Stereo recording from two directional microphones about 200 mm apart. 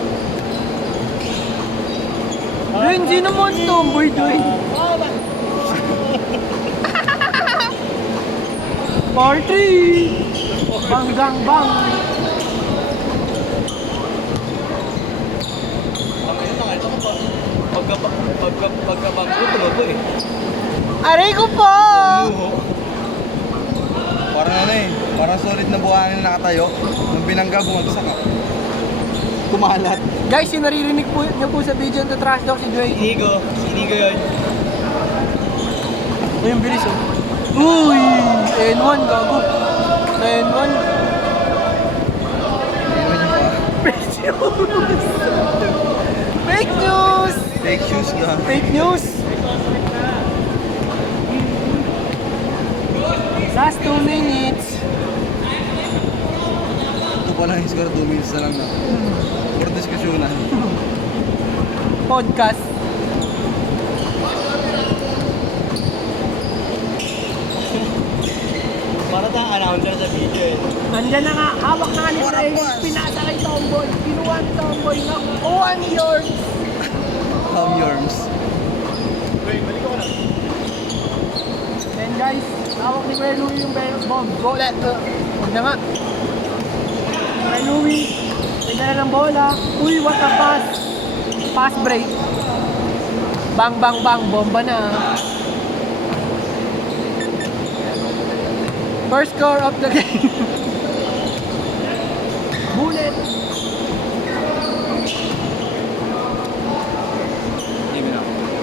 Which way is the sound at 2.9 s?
5° right (ahead or behind).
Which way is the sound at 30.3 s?
5° left (ahead or behind).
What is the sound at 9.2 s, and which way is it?
Speech, 10° right (ahead or behind).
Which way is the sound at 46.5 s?
Centre (ahead or behind).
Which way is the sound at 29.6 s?
30° left (ahead or behind).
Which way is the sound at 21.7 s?
5° right (ahead or behind).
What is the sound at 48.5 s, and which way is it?
Speech, 5° right (ahead or behind).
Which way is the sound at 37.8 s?
Centre (ahead or behind).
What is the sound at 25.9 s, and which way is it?
Speech, 50° left (ahead or behind).